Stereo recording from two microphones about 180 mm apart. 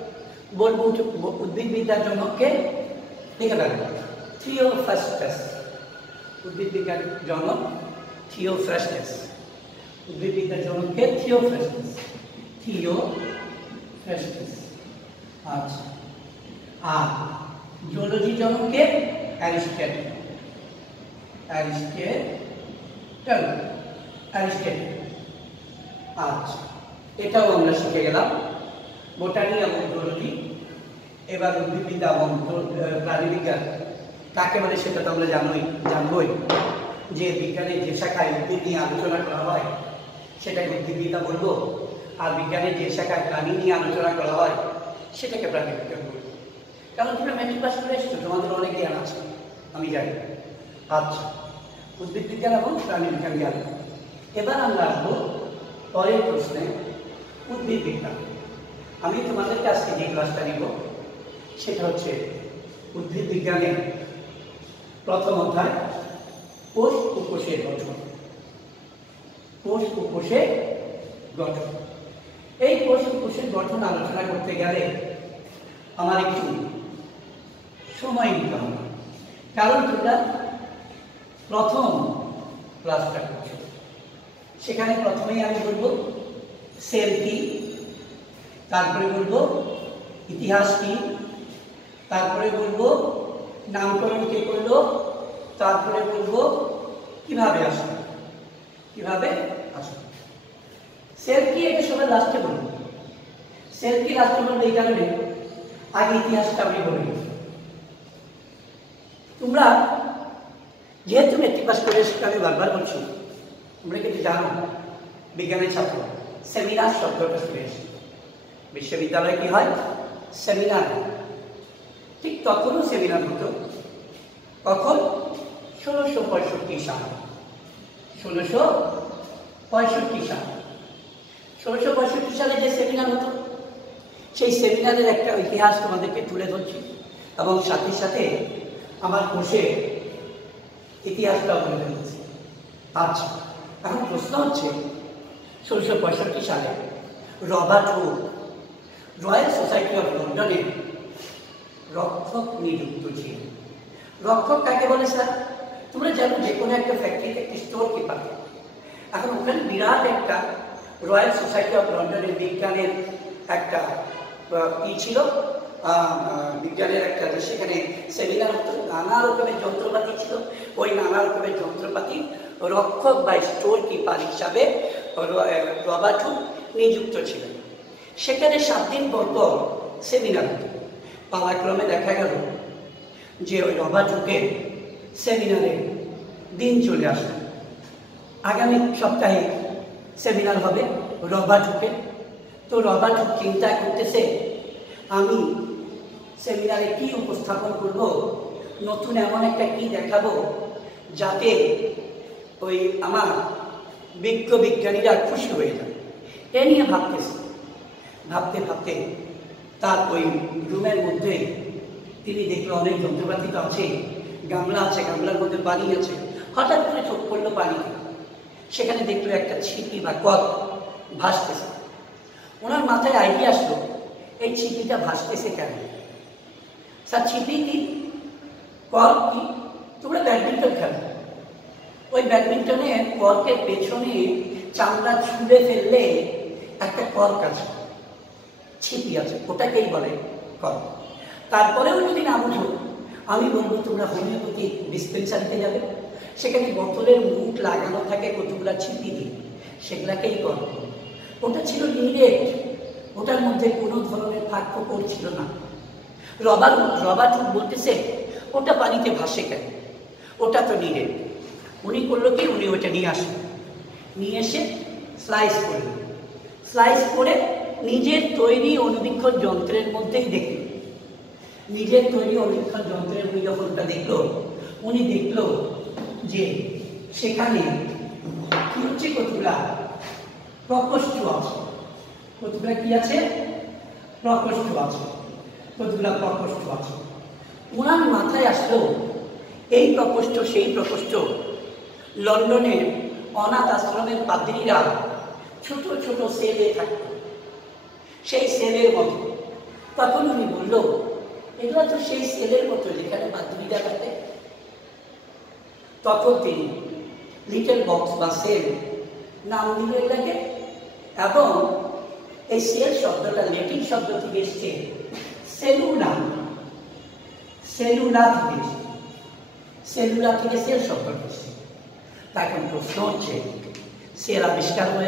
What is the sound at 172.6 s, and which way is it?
A man's voice, 10° right (ahead or behind).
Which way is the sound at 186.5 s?
5° right (ahead or behind).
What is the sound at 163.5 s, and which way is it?
A man's voice, 10° right (ahead or behind).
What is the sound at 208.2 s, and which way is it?
A woman's voice, 10° right (ahead or behind).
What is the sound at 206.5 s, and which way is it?
A woman's voice, 10° right (ahead or behind).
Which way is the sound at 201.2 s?
5° right (ahead or behind).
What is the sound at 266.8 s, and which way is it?
A woman's voice, 10° right (ahead or behind).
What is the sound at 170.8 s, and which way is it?
A man's voice, 10° right (ahead or behind).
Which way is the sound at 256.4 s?
5° right (ahead or behind).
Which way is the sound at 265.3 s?
5° right (ahead or behind).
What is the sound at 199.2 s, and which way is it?
A woman's voice, 15° right (ahead or behind).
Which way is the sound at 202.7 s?
5° right (ahead or behind).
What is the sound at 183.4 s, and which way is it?
A woman's voice, centre (ahead or behind).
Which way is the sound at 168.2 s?
20° right (ahead or behind).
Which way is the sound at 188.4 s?
10° right (ahead or behind).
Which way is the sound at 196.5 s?
10° right (ahead or behind).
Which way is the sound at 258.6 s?
5° left (ahead or behind).